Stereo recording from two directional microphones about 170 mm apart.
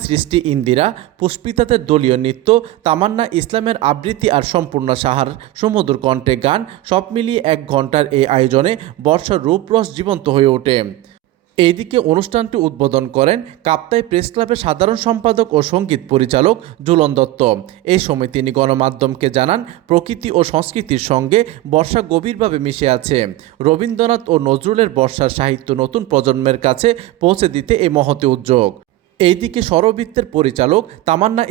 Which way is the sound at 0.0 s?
30° right (ahead or behind).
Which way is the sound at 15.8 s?
35° right (ahead or behind).